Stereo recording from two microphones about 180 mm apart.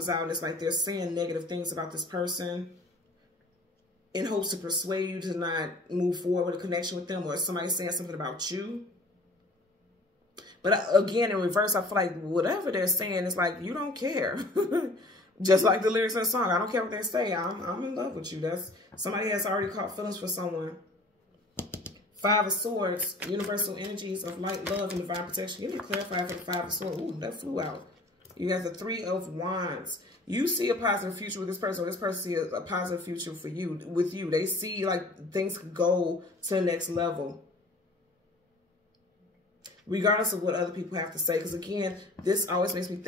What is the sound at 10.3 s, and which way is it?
Speech, 25° right (ahead or behind).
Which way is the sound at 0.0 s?
25° right (ahead or behind).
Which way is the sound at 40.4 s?
25° right (ahead or behind).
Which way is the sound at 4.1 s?
25° right (ahead or behind).